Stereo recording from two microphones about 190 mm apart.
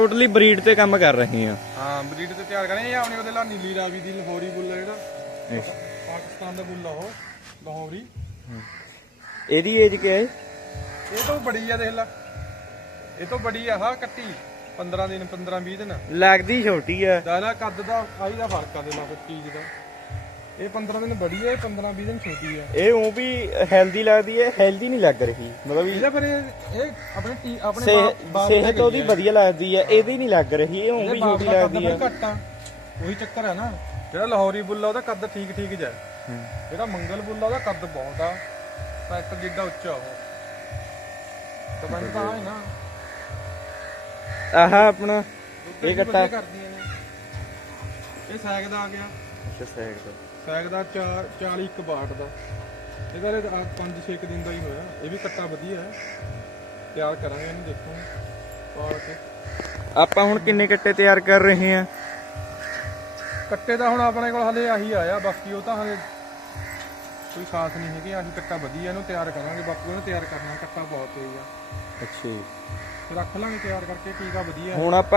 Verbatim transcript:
Totally breed ਤੇ ਕੰਮ ਕਰ ਰਹੇ ਆ। ਹਾਂ ਬਰੀਡ ਤੇ ਤਿਆਰ ਕਰ ਰਹੇ ਆ। ਆਪਣੇ ਉਹਦੇ ਨਾਲ ਨੀਲੀ ਰਾਵੀ ਦੀ ਲਾਹੌਰੀ ਬੁੱਲ ਜਿਹੜਾ ਪਾਕਿਸਤਾਨ ਦਾ ਬੁੱਲ ਉਹ ਲਾਹੌਰੀ। ਇਹਦੀ ਏਜ ਕੀ ਹੈ? ਇਹ ਤੋਂ ਬੜੀ ਆ ਦੇਖ ਲੈ, ਇਹ ਤੋਂ ਬੜੀ ਆ ਹਾਂ ਕੱਟੀ ਪੰਦਰਾਂ ਦਿਨ ਪੰਦਰਾਂ ਵੀਹ ਦਿਨ ਲੱਗਦੀ ਛੋਟੀ ਆ। ਦਾਣਾ ਕੱਦ ਦਾ ਆਹੀ ਦਾ ਫਰਕ ਆ ਦੇ ਨਾਲ ਚੀਜ਼ ਦਾ। ਇਹ ਪੰਦਰਾਂ ਦਿਨ ਬੜੀ ਆ, ਇਹ ਪੰਦਰਾਂ ਵੀਹ ਦਿਨ ਛੋਟੀ ਆ। ਇਹ ਉਹ ਵੀ ਹੈਲਦੀ ਲੱਗਦੀ ਹੈ, ਹੈਲਦੀ ਨਹੀਂ ਲੱਗ ਰਹੀ ਮਤਲਬ ਇਹਦਾ ਫਿਰ ਇਹ ਆਪਣੇ ਆਪਣੇ ਸਿਹਤ ਉਹਦੀ ਵਧੀਆ ਲੱਗਦੀ ਹੈ, ਇਹਦੀ ਨਹੀਂ ਲੱਗ ਰਹੀ। ਇਹ ਉਹ ਵੀ ਛੋਟੀ ਲੱਗਦੀ ਹੈ ਘੱਟ ਆ। ਉਹੀ ਚੱਕਰ ਹੈ ਨਾ, ਜਿਹੜਾ ਲਾਹੌਰੀ ਬੁੱਲ ਆ ਉਹਦਾ ਕੱਦ ਠੀਕ ਠੀਕ ਜਿਹਾ, ਜਿਹੜਾ ਮੰਗਲ ਬੁੱਲ ਆ ਉਹਦਾ ਕੱਦ ਬਹੁਤ ਆ, ਪੈਕਟ ਜਿੱਡਾ ਉੱਚਾ ਉਹ ਤਾਂ ਤਾਂ ਹੈ ਨਾ। ਆਹ ਆਪਣਾ ਇਹ ਕੱਟਾ ਕਰਦੀਆਂ ਨੇ, ਇਹ ਸੈਗ ਦਾ ਆ ਗਿਆ। ਅੱਛਾ ਸੈਗ ਦਾ ਸੈਗ ਦਾ ਚਾਲੀ ਇੱਕ ਬਾਟ ਦਾ, ਇਹਦਾ ਪੰਜ ਛੇ ਕੁ ਦਿਨ ਦਾ ਹੀ ਹੋਇਆ। ਇਹ ਵੀ ਕੱਟਾ ਵਧੀਆ ਹੈ, ਤਿਆਰ ਕਰਾਂਗੇ ਇਹਨੂੰ, ਦੇਖੋ ਪਾਲ ਕੇ। ਆਪਾਂ ਹੁਣ ਕਿੰਨੇ ਕੱਟੇ ਤਿਆਰ ਕਰ ਰਹੇ ਆ? ਕੱਟੇ ਦਾ ਹੁਣ ਆਪਣੇ ਕੋਲ ਹਲੇ ਆਹੀ ਆਇਆ, ਬਾਕੀ ਉਹ ਤਾਂ ਹਲੇ ਕੋਈ ਖਾਸ ਨਹੀਂ ਹੈਗੀ। ਆਹੀ ਕੱਟਾ ਵਧੀਆ, ਇਹਨੂੰ ਤਿਆਰ ਕਰਾਂਗੇ। ਬਾਕੀ ਉਹਨੂੰ ਤਿਆਰ ਕਰਨਾ, ਕੱਟਾ ਬਹੁਤ ਤੇਜ਼ ਆ। ਅੱਛਾ ਜੀ, ਰੱਖ ਲਾਂਗੇ ਤਿਆਰ ਕਰਕੇ। ਟੀਕਾ ਵਧੀਆ ਹੁਣ ਆਪਾਂ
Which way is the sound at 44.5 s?
10° left (ahead or behind).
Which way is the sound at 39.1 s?
Centre (ahead or behind).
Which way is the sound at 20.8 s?
50° left (ahead or behind).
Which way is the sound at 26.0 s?
45° left (ahead or behind).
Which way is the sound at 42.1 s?
Centre (ahead or behind).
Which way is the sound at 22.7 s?
10° left (ahead or behind).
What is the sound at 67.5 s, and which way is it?
A man's voice, centre (ahead or behind).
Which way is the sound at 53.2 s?
45° left (ahead or behind).